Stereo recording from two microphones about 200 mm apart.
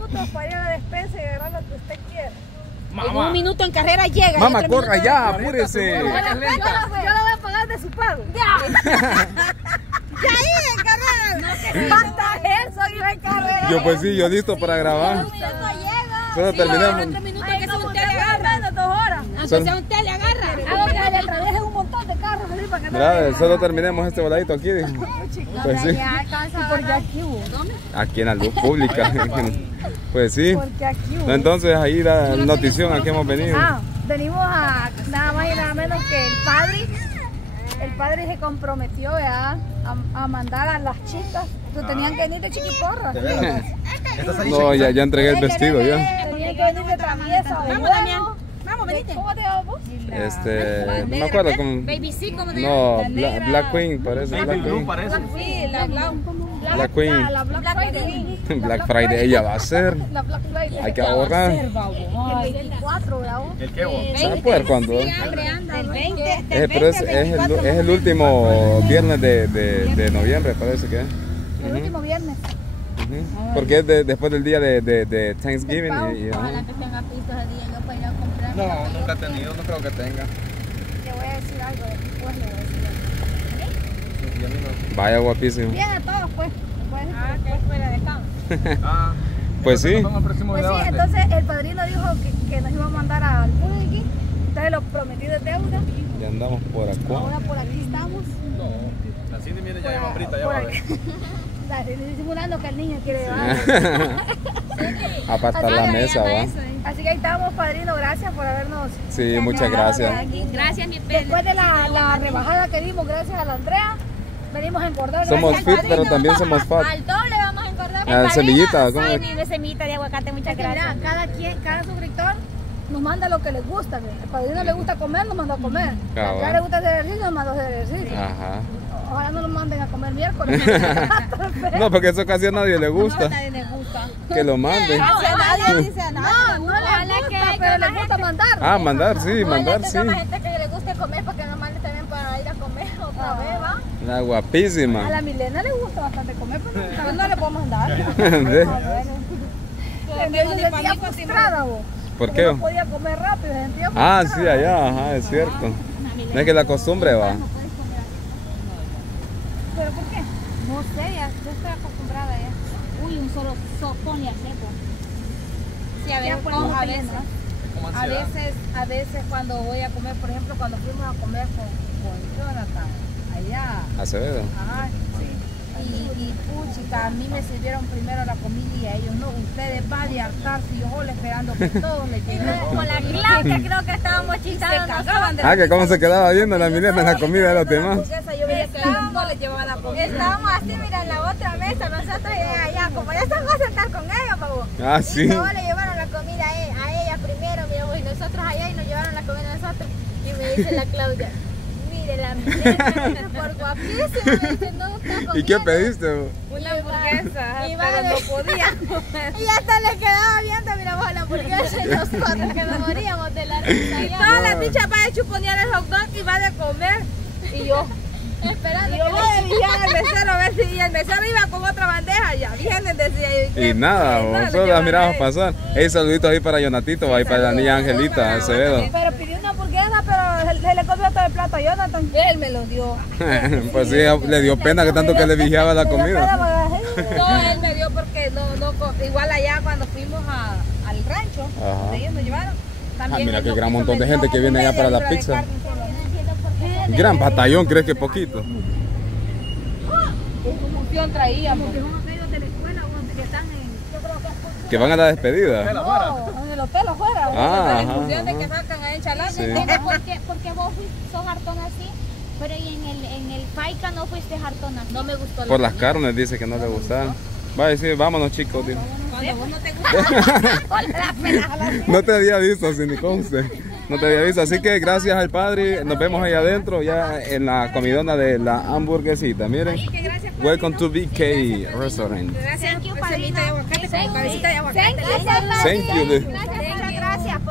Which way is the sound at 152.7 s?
15° right (ahead or behind).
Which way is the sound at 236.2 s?
15° right (ahead or behind).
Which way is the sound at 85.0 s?
15° left (ahead or behind).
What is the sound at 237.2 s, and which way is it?
Speech, 25° left (ahead or behind).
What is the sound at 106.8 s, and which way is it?
Speech, 15° right (ahead or behind).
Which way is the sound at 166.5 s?
20° left (ahead or behind).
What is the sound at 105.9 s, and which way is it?
Speech, 55° left (ahead or behind).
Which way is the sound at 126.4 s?
20° right (ahead or behind).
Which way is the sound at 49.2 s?
25° right (ahead or behind).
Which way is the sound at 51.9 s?
50° left (ahead or behind).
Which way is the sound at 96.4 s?
40° right (ahead or behind).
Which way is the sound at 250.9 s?
30° right (ahead or behind).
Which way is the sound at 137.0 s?
40° right (ahead or behind).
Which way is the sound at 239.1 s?
Centre (ahead or behind).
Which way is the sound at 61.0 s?
30° left (ahead or behind).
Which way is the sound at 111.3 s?
30° right (ahead or behind).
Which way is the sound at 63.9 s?
30° left (ahead or behind).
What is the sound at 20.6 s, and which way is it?
Hubbub, 15° right (ahead or behind).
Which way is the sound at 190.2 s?
15° right (ahead or behind).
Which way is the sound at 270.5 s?
5° left (ahead or behind).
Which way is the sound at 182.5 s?
10° right (ahead or behind).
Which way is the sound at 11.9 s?
15° left (ahead or behind).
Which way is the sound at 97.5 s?
25° left (ahead or behind).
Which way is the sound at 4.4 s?
15° right (ahead or behind).